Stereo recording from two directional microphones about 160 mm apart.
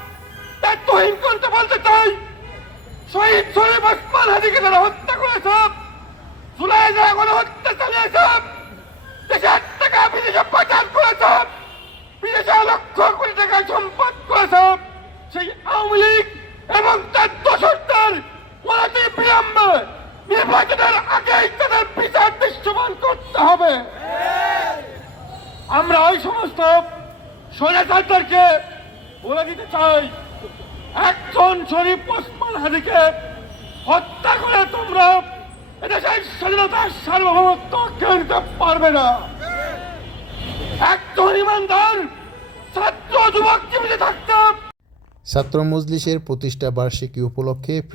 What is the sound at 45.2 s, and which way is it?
Speech, 25° right (ahead or behind).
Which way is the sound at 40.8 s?
25° left (ahead or behind).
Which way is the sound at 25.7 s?
30° left (ahead or behind).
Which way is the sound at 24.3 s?
10° right (ahead or behind).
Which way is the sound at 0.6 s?
25° left (ahead or behind).